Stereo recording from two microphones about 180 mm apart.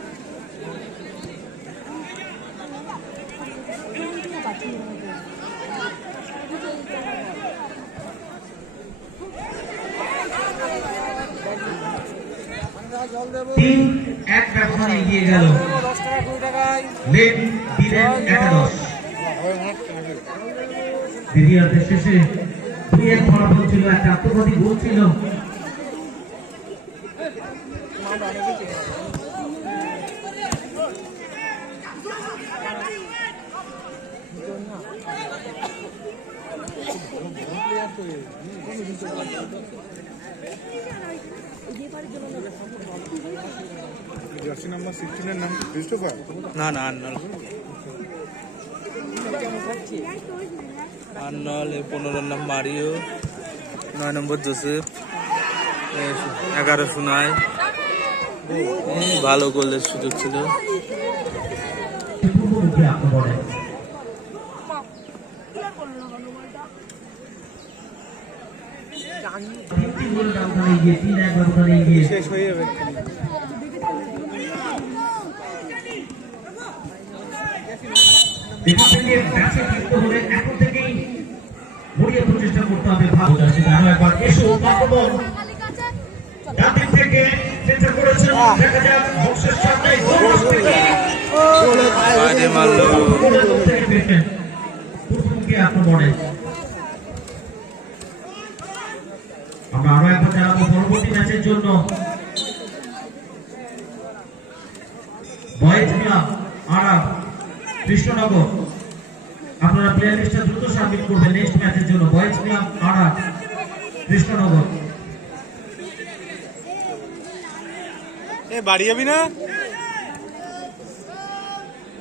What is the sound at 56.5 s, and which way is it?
A man's voice, 10° left (ahead or behind).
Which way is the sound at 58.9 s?
25° left (ahead or behind).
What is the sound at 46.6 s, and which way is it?
Speech, 25° left (ahead or behind).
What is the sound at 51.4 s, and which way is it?
A man's voice, 35° left (ahead or behind).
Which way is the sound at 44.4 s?
60° left (ahead or behind).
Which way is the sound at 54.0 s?
15° left (ahead or behind).